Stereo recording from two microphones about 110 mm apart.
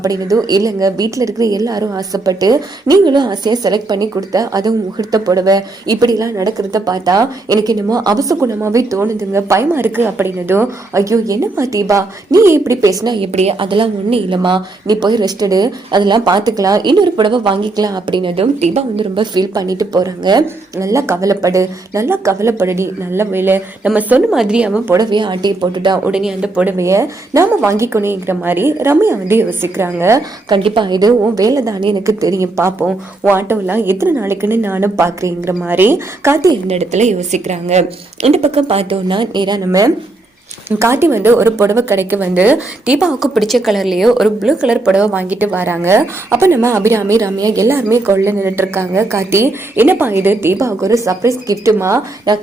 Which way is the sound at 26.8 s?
25° right (ahead or behind).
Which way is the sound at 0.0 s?
30° right (ahead or behind).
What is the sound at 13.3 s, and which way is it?
A woman's voice, 75° right (ahead or behind).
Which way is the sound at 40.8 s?
25° right (ahead or behind).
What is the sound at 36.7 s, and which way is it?
A woman's voice, 85° right.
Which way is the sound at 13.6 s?
50° right (ahead or behind).